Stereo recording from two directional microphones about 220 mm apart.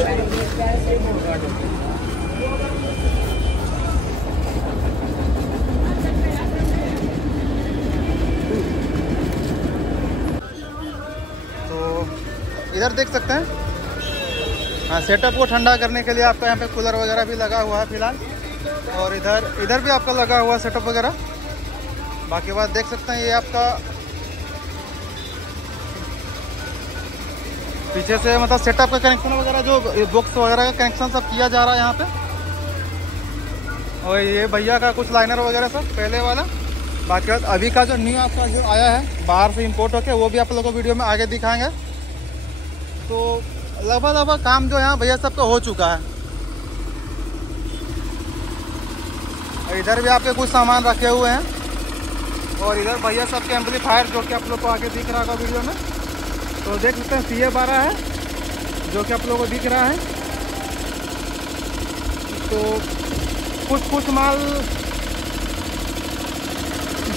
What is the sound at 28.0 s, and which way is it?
Speech, 5° right (ahead or behind).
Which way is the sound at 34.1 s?
10° right (ahead or behind).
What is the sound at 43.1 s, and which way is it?
Speech, 40° right (ahead or behind).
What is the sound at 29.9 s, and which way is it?
Speech, 10° right (ahead or behind).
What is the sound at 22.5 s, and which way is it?
Speech, 15° right (ahead or behind).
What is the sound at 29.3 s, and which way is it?
Speech, 35° right (ahead or behind).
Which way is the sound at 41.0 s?
15° right (ahead or behind).